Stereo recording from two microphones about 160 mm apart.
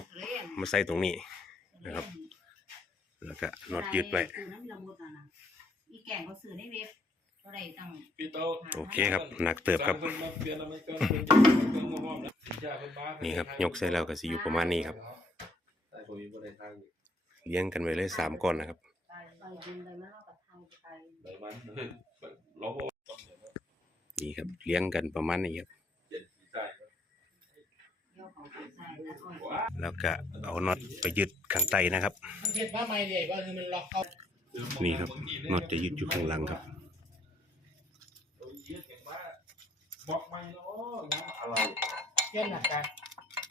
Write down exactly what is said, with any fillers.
มาใส่ตรงนี้นะครับแล้วก็น็อตยึดไว้โอเคครับหนักเติบครับนี่ครับยกใส่แล้วก็สิอยู่ประมาณนี้ครับเลี้ยงกันไว้เลยสามก้อนนะครับนี่ครับเลี้ยงกันประมาณนี้ครับแล้วก็เอาน็อตไปยึดข้างใต้นะครับนี่ครับน็อตจะยึดอยู่ข้างหลังครับบอกไม่เนาะอะไรเกี่ยนหนักกัน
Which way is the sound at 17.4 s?
5° right (ahead or behind).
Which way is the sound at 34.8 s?
40° right (ahead or behind).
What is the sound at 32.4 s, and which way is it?
Speech, 40° right (ahead or behind).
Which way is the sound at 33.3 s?
25° right (ahead or behind).